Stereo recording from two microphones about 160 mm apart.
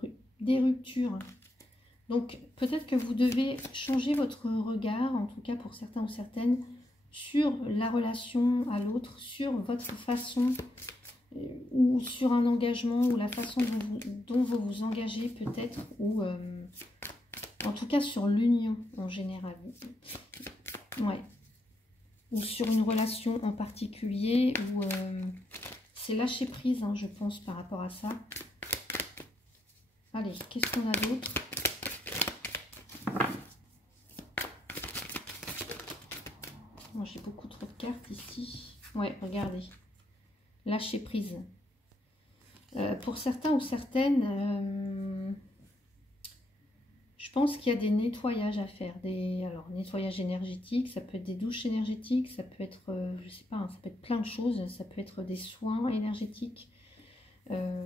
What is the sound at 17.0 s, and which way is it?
Chopping, 15° left (ahead or behind).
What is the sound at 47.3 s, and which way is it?
Speech, 35° left (ahead or behind).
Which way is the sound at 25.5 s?
15° left (ahead or behind).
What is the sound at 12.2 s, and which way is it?
Speech, 35° left (ahead or behind).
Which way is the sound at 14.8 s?
35° left (ahead or behind).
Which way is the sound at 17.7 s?
30° left (ahead or behind).